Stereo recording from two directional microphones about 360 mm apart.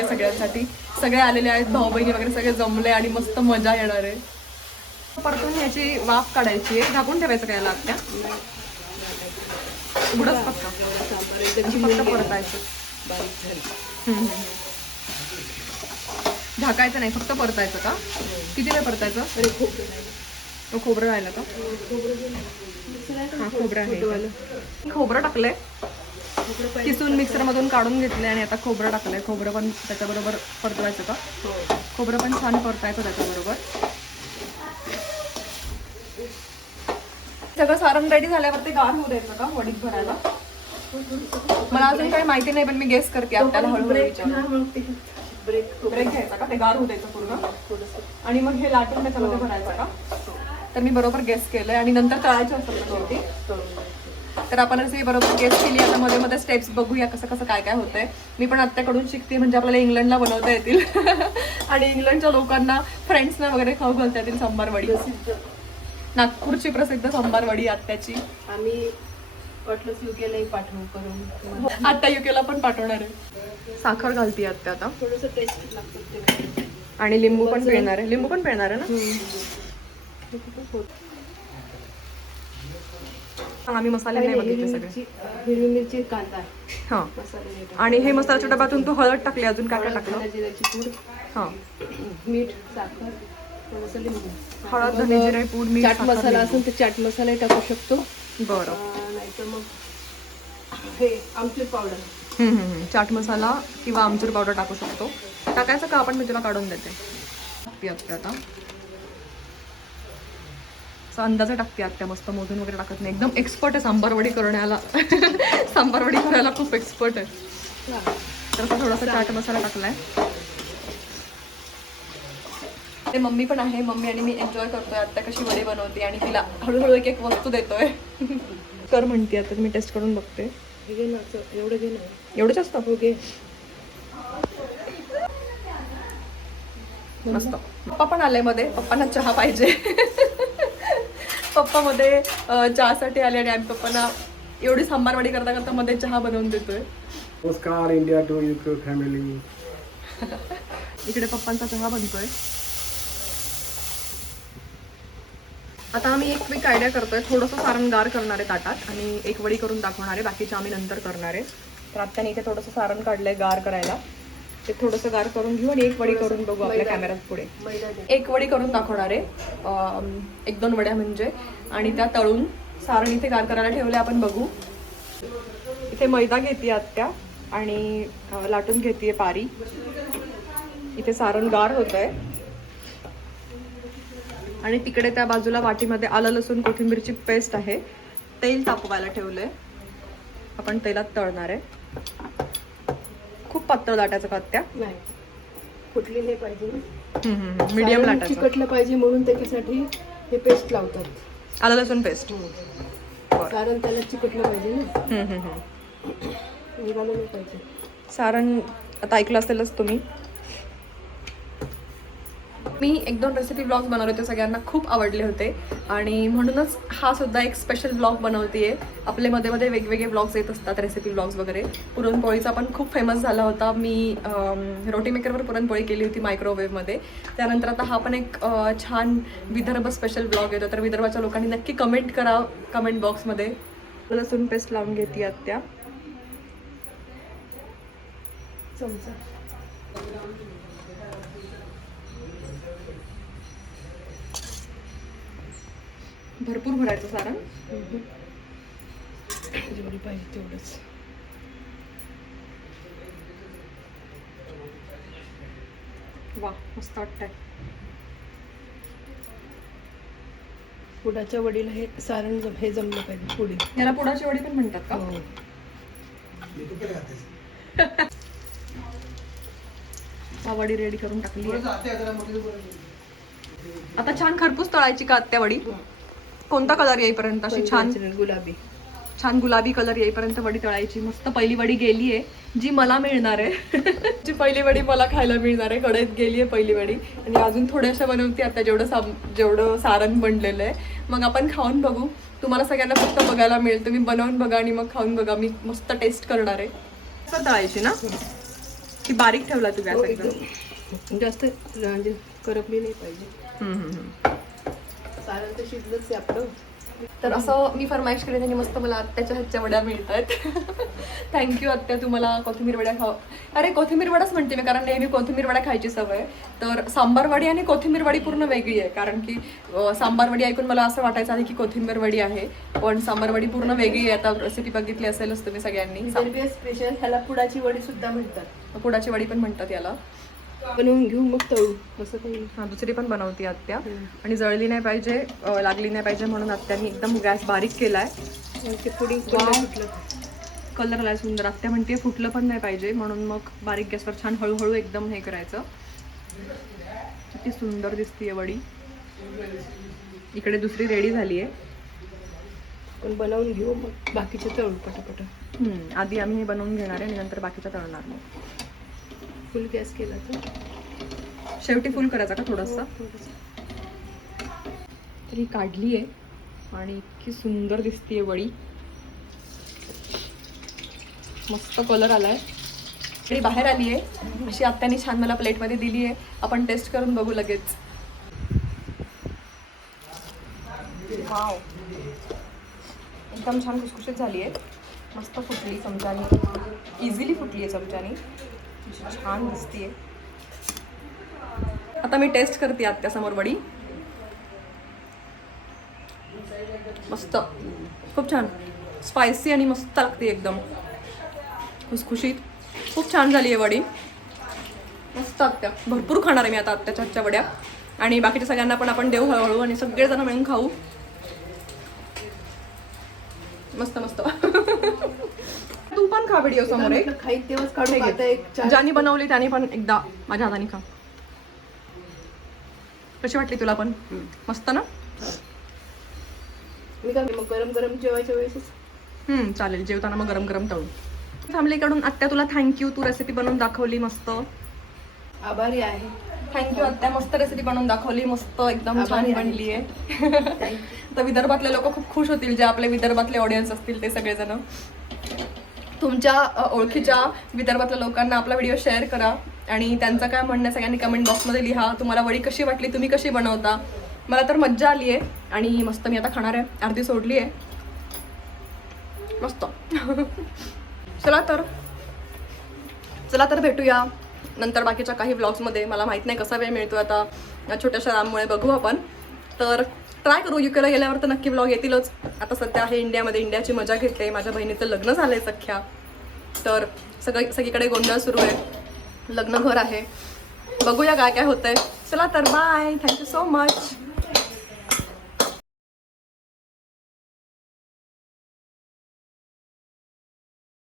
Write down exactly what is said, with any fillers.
सगळ्यांसाठी. सगळे आलेले आहेत, भाऊ बहिणी वगैरे सगळे जमले आणि मस्त मजा येणार आहे. परतून ह्याची वाफ काढायची आहे. झाकून ठेवायचं काय लागत्या उघडच फक्त फक्त परतायचं. झाकायचं नाही, फक्त परतायचं का? किती वेळ परतायचं? तो खोबरं राहिलं का? हा खोबरं आहे. खोबरं टाकलंय, किसून मिक्सर मधून काढून घेतले आणि आता खोबरं टाकलंय. खोबरं पण त्याच्याबरोबर परतवायचं का? खोबरं पण छान परतायचं त्याच्याबरोबर. सगळं सारण रेडी झाल्यावरती गार होऊ द्यायचं का वडीत भरायला? मला अजून काही माहिती नाही, पण मी गेस करते. आपल्याला हळूहळू ब्रेक ब्रेक घ्यायचा का? ते गार होऊ द्यायचं पूर्ण आणि मग हे लाटून त्याच्यामध्ये भरायचं का? तर मी बरोबर गेस केलंय. आणि नंतर तळायचं असतं शेवटी. तर आपण असे बरोबर गेस केली. आता मध्ये मध्ये स्टेप्स बघूया कसं कसं काय काय होतंय. मी पण आत्याकडून शिकते, म्हणजे आपल्याला इंग्लंडला बनवता येतील आणि इंग्लंडच्या लोकांना फ्रेंड्सना वगैरे खाऊ घालता येतील. सांबार वडी, नागपूरची प्रसिद्ध सांबार वडी आत्याची. आम्ही वाटलंच युकेलाही पाठवू करून. आत्या युकेला पण पाठवणार आहे. साखर घालते आत्या आता थोडंसं टेस्ट लागतं. आणि लिंबू पण पिळणार आहे. लिंबू पण पिळणार आहे ना? आम्ही मसाले नाही बघितले सगळे. हिरवी मिरची, कांदा, हा मसाले. आणि हे मसाल्याच्या डब्यातून तू हळद टाकली, अजून काय काय टाकलं? जिऱ्याची पूड, हा मीठ, साखर, थोडंसं लिंबू. हळद, धने जिरे पूड, मीठ, चाट मसाला असेल तर चाट मसालाही टाकू शकतो. बरं. नाहीतर मग हे आमचूर पावडर, चाट मसाला किंवा आमचूर पावडर टाकू शकतो. टाकायचं का आपण? मी तुला काढून देते. आता अंदाजे टाकते आत्या, मस्त मोजून वगैरे टाकत नाही. एकदम एक्सपर्ट आहे सांबार वडी करण्याला. सांबार वडी करायला खूप एक्सपर्ट आहे. तर थोडासा चाट मसाला टाकलाय. ते मम्मी पण आहे. मम्मी आणि मी एन्जॉय करतोय आत्या कशी वडी बनवते आणि तिला हळूहळू एक एक वस्तू देतोय. कर म्हणते आता, मी टेस्ट करून बघते. एवढं घे ना. एवढं जास्त? हो घे. मस्त. पप्पा पण आले मध्ये. पप्पांना चहा पाहिजे. पप्पा मध्ये चहासाठी आले आणि आम्ही पप्पांना एवढी सांबार वडी करता करता मध्ये चहा बनवून देतोय. नमस्कार इंडिया टू युके फॅमिली. इकडे पप्पांचा चहा बनतोय. आता आम्ही एक क्विक आयडिया करतोय. थोडंसं सारण गार करणार आहे ताटात आणि एक वडी करून दाखवणार आहे. बाकीचं आम्ही नंतर करणार आहे. तर आत्याने इथे थोडंसं सारण काढलंय गार करायला. ते थोडंसं गार करून घेऊ आणि एक वडी करून बघू आपल्या कॅमेऱ्यात पुढे. एक वडी करून दाखवणार आहे, एक दोन वड्या म्हणजे. आणि त्या तळून सारण इथे गार करायला ठेवले. आपण बघू. इथे मैदा घेते आत्या आणि लाटून घेते पारी. इथे सारण गार होत आहे. आणि तिकडे त्या बाजूला वाटीमध्ये आलं लसूण कोथिंबीरची पेस्ट आहे. तेल तापवायला ठेवलंय. आपण तेलात तळणार आहे. खूप पातळ लाटायचं का आत्या? नाही, फुटली नाही पाहिजे. मीडियम लाटायचं. चिकटलं पाहिजे म्हणून त्याच्यासाठी हे पेस्ट लावतात, आलं लसूण पेस्ट. कारण त्याला चिकटलं पाहिजे ना, निघालं नाही पाहिजे. सारण आता ऐकलं असेलच तुम्ही. मी एक दोन रेसिपी ब्लॉग्स बनवले होते, सगळ्यांना खूप आवडले होते आणि म्हणूनच हा सुद्धा एक स्पेशल ब्लॉग बनवते. आपले मध्ये मध्ये वेगवेगळे ब्लॉग्स येत असतात, रेसिपी ब्लॉग्स वगैरे. पुरणपोळीचा पण खूप फेमस झाला होता. मी रोटी मेकरवर पुरणपोळी केली होती मायक्रोवेव्हमध्ये. त्यानंतर आता हा पण एक छान विदर्भ स्पेशल ब्लॉग येतो. तर विदर्भाच्या लोकांनी नक्की कमेंट करा कमेंट बॉक्समध्ये. लसूण पेस्ट लावून घेते आत्या. चमचा भरपूर भरायचं सारण, जेवढी पाहिजे तेवढंच. वा मस्त वाटतंय. पुडाच्या वडीला हे सारण हे जमलं पाहिजे. पुडी याला पुडाची वडी पण म्हणतात का? हो. वडी रेडी करून टाकली. आता छान खरपूस तळायची का आत्या वडी? कोणता कलर येईपर्यंत? अशी छान गुलाबी, छान गुलाबी कलर येईपर्यंत वडी तळायची. मस्त पहिली वडी गेली आहे जी मला मिळणार आहे. जी पहिली वडी मला खायला मिळणार आहे. कढईत गेली आहे पहिली वडी आणि अजून थोड्याशा बनवते आता जेवढं सा जेवढं सारण बनलेलं आहे. मग आपण खाऊन बघू. तुम्हाला सगळ्यांना फक्त बघायला मिळेल. तुम्ही बनवून बघा आणि मग खाऊन बघा. मी मस्त टेस्ट करणार आहे. कसं तळायची ना? ती बारीक ठेवला तू गॅस एकदम? जास्त म्हणजे करपली नाही पाहिजे. सारण तर शिजलंच आहे आपलं. तर असं मी फरमाईश केली आणि मस्त मला आत्याच्या हातच्या वड्या मिळत आहेत. थँक्यू आत्या, तुम्हाला कोथिंबीर वड्या खाव. अरे कोथिंबीर वडाच म्हणते मी, कारण नेहमी कोथिंबीर वड्या खायची सवय. तर सांबार वडी आणि कोथिंबीर वडी पूर्ण वेगळी आहे. कारण की सांबार वडी ऐकून मला असं वाटायचं आहे की कोथिंबीर वडी आहे, पण सांबार वडी पूर्ण वेगळी आहे. आता रेसिपी बघितली असेलच तुम्ही सगळ्यांनी. स्पेशल ह्याला पुडाची वडी सुद्धा म्हणतात. पुडाची वडी पण म्हणतात याला. बनवून घेऊ मग तळू असं काही. हां, दुसरी पण बनवते आत्या. आणि जळली नाही पाहिजे, लागली नाही पाहिजे म्हणून आत्यानी एकदम गॅस बारीक केला आहे. पुडिंग कलर आला सुंदर. आत्या म्हणते फुटलं पण नाही पाहिजे म्हणून मग बारीक गॅसवर छान हळूहळू एकदम हे करायचं. किती सुंदर दिसतीये वडी. इकडे दुसरी रेडी झाली आहे. पण बनवून घेऊ मग बाकीचे तळू पटापट. आधी आम्ही हे बनवून घेणार आहे आणि नंतर बाकीचं तळणार. मग फुल गॅस केला तर शेवटी फुल करायचा का थोडासा? तर ही काढली आहे आणि इतकी सुंदर दिसतीये वडी. मस्त कलर आलाय. वडी बाहेर आली आहे अशी आत्याने छान मला प्लेटमध्ये दिली आहे. आपण टेस्ट करून बघू लगेच. वाव, एकदम छान खुसखुशीत झाली आहे. मस्त फुटली चमच्याने, इझिली फुटली आहे चमच्याने. छान दिसतीये. आता मी टेस्ट करते आत्या समोर वडी. मस्त, खूप छान स्पायसी आणि मस्त लागते एकदम खुसखुशीत. खूप छान झाली आहे वडी. मस्त आत्या. भरपूर खाणार आहे मी आता आत्याच्या हातच्या वड्या. आणि बाकीच्या सगळ्यांना पण आपण देऊ हळूहळू आणि सगळेजण मिळून खाऊ. मस्त मस्त. तू पण खा व्हिडिओ समोर. एक खाई तेव्हाच काढून आता एक ज्यानी बनवली त्याने पण एकदा माझ्या हाताने खा. कशी वाटली तुला? पण मस्त ना? मी काय मग गरम गरम जेवायच्या वेळेसच. हम्म चालेल, जेवताना मग गरम गरम तळू. फॅमिलीकडून आत्या तुला थँक्यू. तू रेसिपी बनवून दाखवली मस्त. आभारी आहे. थँक्यू आत्या. मस्त रेसिपी बनवून दाखवली. मस्त एकदम छान बनली आहे. तर विदर्भातले लोक खूप खुश होतील, जे आपले विदर्भातले ऑडियन्स असतील ते सगळेजण. तुमच्या ओळखीच्या विदर्भातल्या लोकांना आपला व्हिडिओ शेअर करा आणि त्यांचं काय म्हणणं सगळ्यांनी कमेंट बॉक्समध्ये लिहा. तुम्हाला वडी कशी वाटली, तुम्ही कशी बनवता. मला तर मज्जा आली आहे आणि मस्त मी आता खाणार आहे. अर्धी सोडली आहे. मस्त. चला तर चला तर भेटूया नंतर बाकीच्या काही व्लॉग्समध्ये. मला माहीत नाही कसा वेळ मिळतो आता या छोट्याशा राममुळे. बघू आपण. तर ट्राय करू. युकेला गेल्यावर तर नक्की व्लॉग येतीलच. आता सध्या आहे इंडियामध्ये. इंडियाची मजा घेते. माझ्या बहिणीचं लग्न झालं आहे सख्या. तर सगळं सगळीकडे गोंधळ सुरू आहे. लग्न घर आहे. बघूया काय काय होतंय. चला तर बाय. Thank you so much.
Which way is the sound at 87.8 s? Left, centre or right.
Centre.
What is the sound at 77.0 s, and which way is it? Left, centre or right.
A woman's voice, centre.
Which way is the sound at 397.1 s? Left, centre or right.
Centre.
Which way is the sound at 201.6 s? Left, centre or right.
Centre.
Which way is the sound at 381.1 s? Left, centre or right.
Centre.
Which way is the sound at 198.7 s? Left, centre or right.
Centre.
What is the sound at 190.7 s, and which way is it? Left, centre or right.
Speech, centre.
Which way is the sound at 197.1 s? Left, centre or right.
Centre.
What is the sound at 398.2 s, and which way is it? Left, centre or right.
A woman's voice, centre.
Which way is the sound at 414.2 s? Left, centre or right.
Centre.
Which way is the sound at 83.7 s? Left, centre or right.
Centre.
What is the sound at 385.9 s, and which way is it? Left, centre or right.
A woman's voice, centre.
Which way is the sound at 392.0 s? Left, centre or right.
Centre.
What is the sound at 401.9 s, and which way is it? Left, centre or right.
A woman's voice, centre.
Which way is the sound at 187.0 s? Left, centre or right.
Centre.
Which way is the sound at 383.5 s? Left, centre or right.
Centre.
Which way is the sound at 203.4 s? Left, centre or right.
Centre.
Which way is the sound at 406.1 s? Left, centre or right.
Centre.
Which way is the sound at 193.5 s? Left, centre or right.
Centre.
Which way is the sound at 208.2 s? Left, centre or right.
Centre.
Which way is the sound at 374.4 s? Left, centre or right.
Centre.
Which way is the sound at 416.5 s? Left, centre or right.
Centre.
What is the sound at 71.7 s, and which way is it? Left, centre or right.
A woman's voice, centre.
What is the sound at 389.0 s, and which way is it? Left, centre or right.
A woman's voice, centre.